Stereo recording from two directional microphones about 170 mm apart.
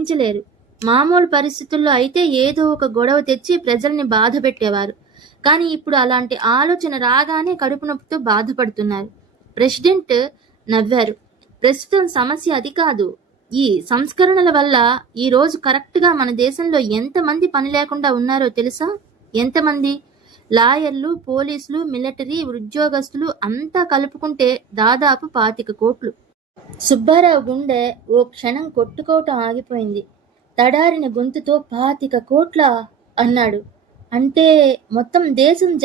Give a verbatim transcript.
లేరు. మామూలు పరిస్థితుల్లో అయితే ఏదో ఒక గొడవ తెచ్చి ప్రజల్ని బాధ పెట్టేవారు. కానీ ఇప్పుడు అలాంటి ఆలోచన రాగానే కడుపు నొప్పితో బాధపడుతున్నారు. ప్రెసిడెంట్ నవ్వారు. ప్రస్తుతం సమస్య అది కాదు. ఈ సంస్కరణల వల్ల ఈ రోజు కరెక్ట్ గా మన దేశంలో ఎంతమంది పని లేకుండా ఉన్నారో తెలుసా? ఎంతమంది? లాయర్లు, పోలీసులు, మిలిటరీ ఉద్యోగస్తులు అంతా కలుపుకుంటే దాదాపు పాతిక కోట్లు. సుబ్బారావు గుండె ఓ క్షణం కొట్టుకోవటం ఆగిపోయింది. తడారిన గొంతుతో పాతిక కోట్ల అన్నాడు. అంటే మొత్తం దేశం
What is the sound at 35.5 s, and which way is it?
Speech, 55° right (ahead or behind).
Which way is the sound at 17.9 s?
20° right (ahead or behind).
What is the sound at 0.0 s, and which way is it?
A woman's voice, 25° right (ahead or behind).